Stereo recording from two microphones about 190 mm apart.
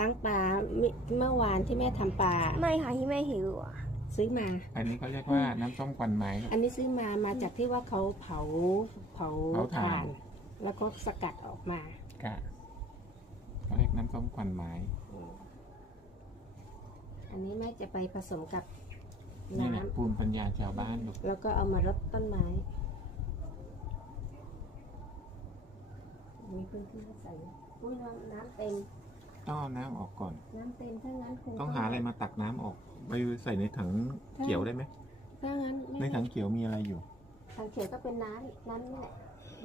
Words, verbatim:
ล้างปลาเมื่อวานที่แม่ทำปลาไม่ค่ะที่แม่หิวอ่ะซื้อมาอันนี้เขาเรียกว่าน้ำส้มควันไม้อันนี้ซื้อมามาจากที่ว่าเขาเผาเผาถ่านแล้วก็สกัดออกมาค่ะเขาเรียกน้ำส้มควันไม้อันนี้แม่จะไปผสมกับน้ำปูนปัญญาชาวบ้านแล้วก็เอามารดต้นไม้มีพื้นที่ใส่อุ้ยน้ำเต็มต้องเอาน้ำออกก่อนน้ำเต็มถ้างั้นคงต้องหาอะไรมาตักน้ำออกไปใส่ในถังเขียวได้ไหมถ้างั้นในถังเขียวมีอะไรอยู่ถังเขียวก็เป็นน้ำน้ำนี่แหละ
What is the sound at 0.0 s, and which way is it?
Speech, 40° left (ahead or behind).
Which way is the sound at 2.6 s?
5° right (ahead or behind).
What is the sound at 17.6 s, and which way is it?
A woman's voice, 45° left (ahead or behind).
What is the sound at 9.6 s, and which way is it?
Speech, 25° left (ahead or behind).